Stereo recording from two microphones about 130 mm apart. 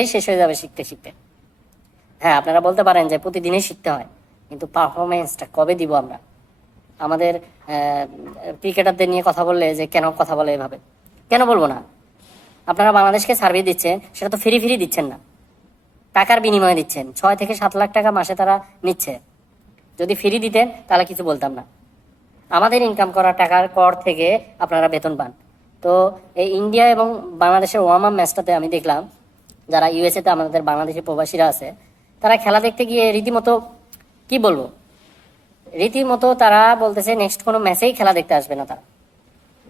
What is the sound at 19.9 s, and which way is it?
A woman's voice, 15° left (ahead or behind).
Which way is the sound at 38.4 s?
5° left (ahead or behind).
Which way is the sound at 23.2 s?
10° left (ahead or behind).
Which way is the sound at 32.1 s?
15° left (ahead or behind).